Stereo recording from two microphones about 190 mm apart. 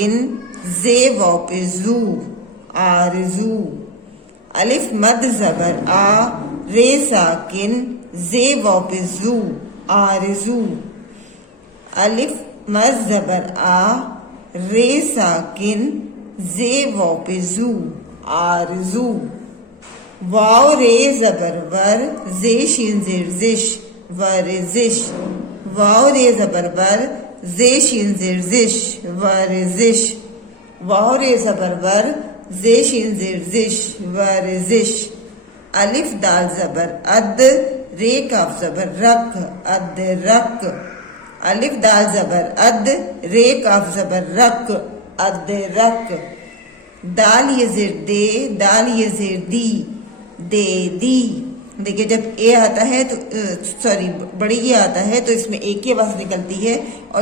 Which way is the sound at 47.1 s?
45° right (ahead or behind).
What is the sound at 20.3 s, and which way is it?
A woman's voice, 35° right (ahead or behind).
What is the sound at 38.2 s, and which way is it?
A man's voice, 45° right (ahead or behind).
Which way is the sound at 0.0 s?
45° right (ahead or behind).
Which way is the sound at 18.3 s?
30° right (ahead or behind).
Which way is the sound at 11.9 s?
40° right (ahead or behind).